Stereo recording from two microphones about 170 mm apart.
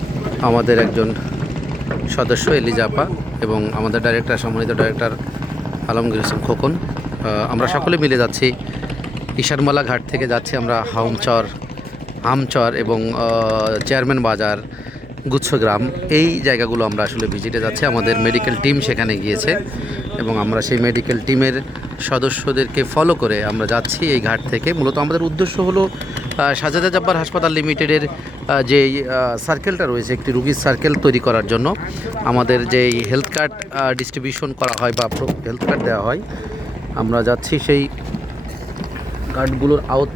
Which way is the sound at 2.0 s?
15° right (ahead or behind).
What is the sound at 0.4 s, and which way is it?
Speech, 10° right (ahead or behind).